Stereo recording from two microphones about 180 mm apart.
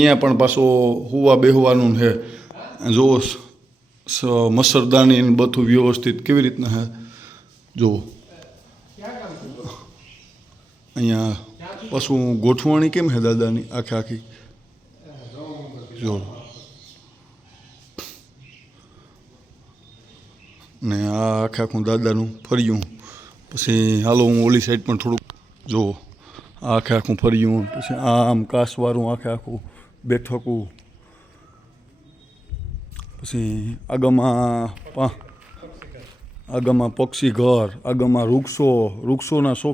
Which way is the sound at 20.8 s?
Centre (ahead or behind).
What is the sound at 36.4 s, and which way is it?
A man's voice, 5° left (ahead or behind).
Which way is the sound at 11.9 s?
10° left (ahead or behind).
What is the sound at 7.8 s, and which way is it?
A man's voice, 30° right (ahead or behind).